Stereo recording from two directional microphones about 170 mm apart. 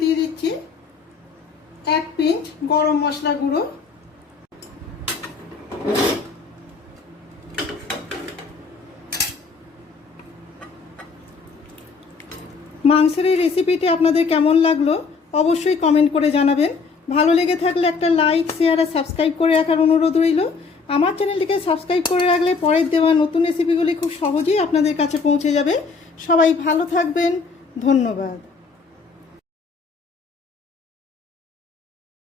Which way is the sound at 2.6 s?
70° left (ahead or behind).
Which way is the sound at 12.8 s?
35° left (ahead or behind).